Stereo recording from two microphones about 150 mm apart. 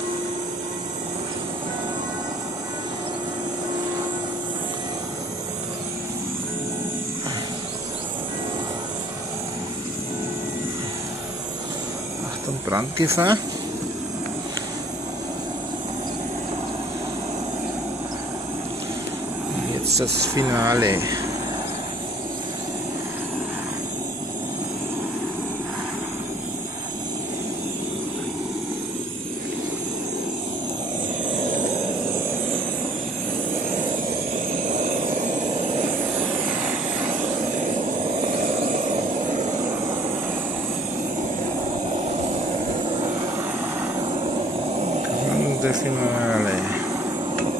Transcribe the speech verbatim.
Achtung, Brandgefahr. Und jetzt das Finale. Finale.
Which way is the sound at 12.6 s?
20° right (ahead or behind).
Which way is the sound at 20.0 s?
20° right (ahead or behind).